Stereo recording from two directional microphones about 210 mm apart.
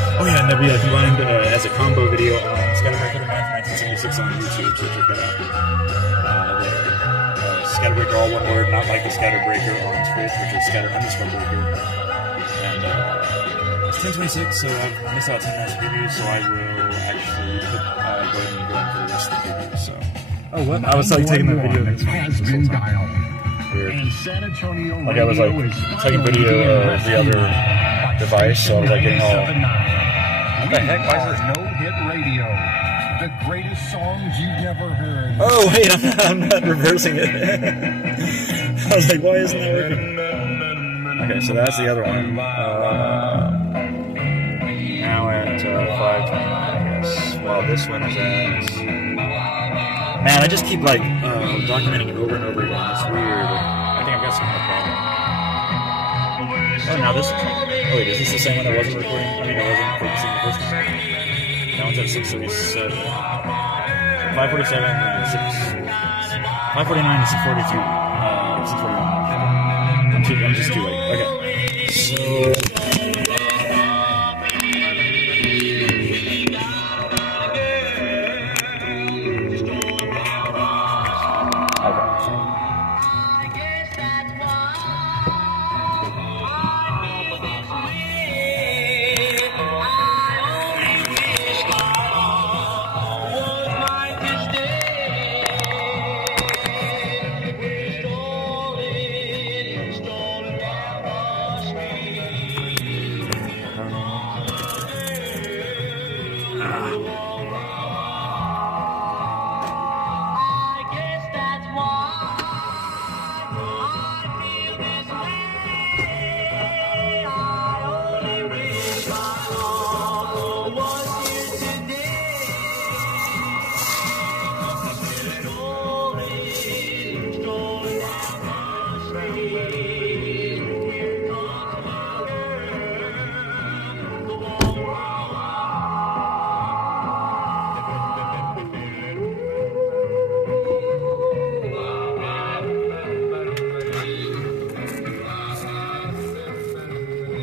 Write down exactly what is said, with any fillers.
Oh yeah, Nebula Blind uh, has a combo video on Scatterbreaker nineteen seventy-six on YouTube, so check that out. Uh, uh, Scatterbreaker, all one word, not like the Scatterbreaker on Twitch, which is Scatter underscore breaker. And uh, it's ten twenty-six, so I've missed out ten minutes of previews, so I will actually put, uh, go ahead and go in for the rest of the previews. So. Oh, what? I was like taking the video next time. Weird. Like I was like taking video of the other device, so I was like getting all. What the heck? Why is it no hit radio? The greatest songs you've never heard. Oh wait, I'm not, I'm not reversing it. I was like, why isn't that working? Okay, so that's the other one. Uh, now at uh, five twenty-nine, I guess. While this one is at. Man, I just keep like uh, documenting it over and over again. It's weird. I think I've got some kind of problem. Oh, now this. Oh wait, is this the same one that wasn't recording? I mean, I wasn't focusing the first time. That one's at six thirty-seven, five forty-seven, and six, five forty-nine, and six forty-two, uh, six forty-one. I'm too. I'm just too late. Okay. So.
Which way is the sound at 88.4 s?
55° right (ahead or behind).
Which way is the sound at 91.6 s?
35° right (ahead or behind).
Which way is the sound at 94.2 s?
5° left (ahead or behind).